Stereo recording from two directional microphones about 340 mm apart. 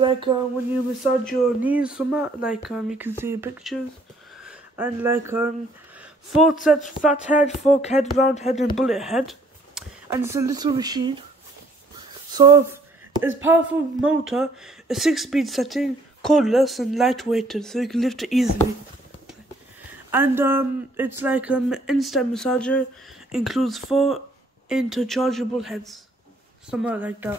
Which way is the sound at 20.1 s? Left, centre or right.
Centre.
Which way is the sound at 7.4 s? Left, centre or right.
Centre.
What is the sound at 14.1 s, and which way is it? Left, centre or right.
Speech, centre.